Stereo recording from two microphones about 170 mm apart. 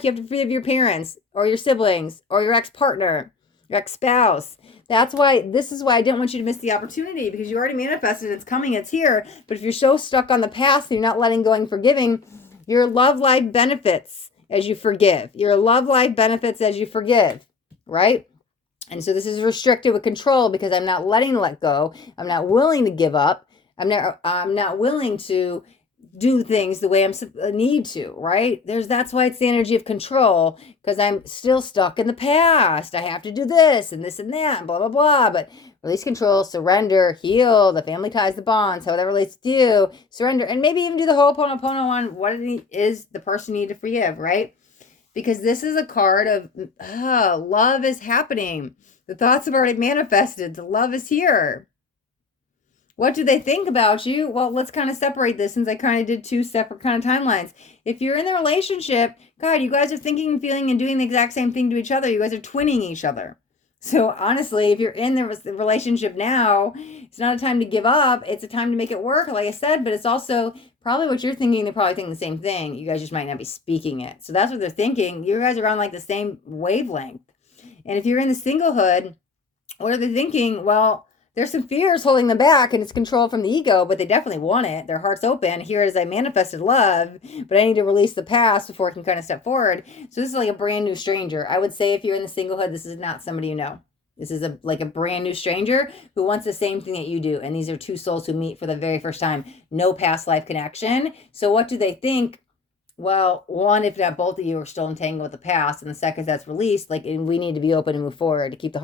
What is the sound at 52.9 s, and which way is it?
A woman's voice, 50° left (ahead or behind).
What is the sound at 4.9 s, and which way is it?
A woman's voice, 25° left (ahead or behind).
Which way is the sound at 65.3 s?
40° left (ahead or behind).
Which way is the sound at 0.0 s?
35° left (ahead or behind).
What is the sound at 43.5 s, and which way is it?
Speech, 50° left (ahead or behind).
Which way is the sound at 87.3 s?
35° left (ahead or behind).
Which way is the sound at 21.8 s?
25° left (ahead or behind).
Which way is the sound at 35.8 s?
20° left (ahead or behind).